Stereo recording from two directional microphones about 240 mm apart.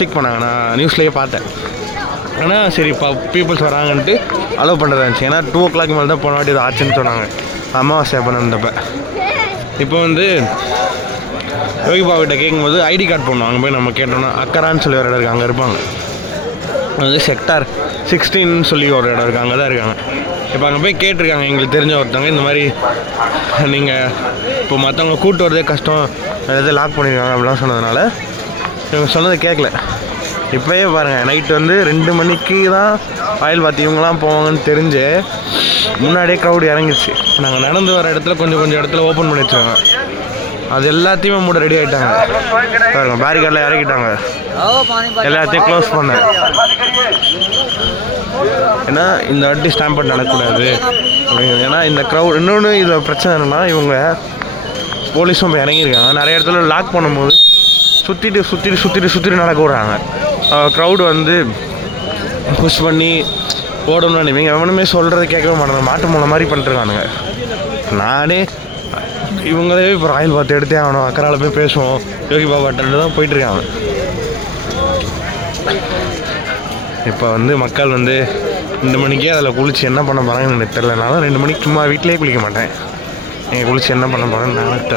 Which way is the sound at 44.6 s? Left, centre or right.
Centre.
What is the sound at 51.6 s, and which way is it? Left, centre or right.
Speech, centre.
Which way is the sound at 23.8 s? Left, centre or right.
Left.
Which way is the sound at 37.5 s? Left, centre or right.
Left.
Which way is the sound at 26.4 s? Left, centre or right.
Centre.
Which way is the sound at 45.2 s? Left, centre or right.
Centre.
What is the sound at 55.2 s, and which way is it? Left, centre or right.
Speech, centre.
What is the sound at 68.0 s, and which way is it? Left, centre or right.
Speech, centre.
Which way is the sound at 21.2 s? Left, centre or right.
Left.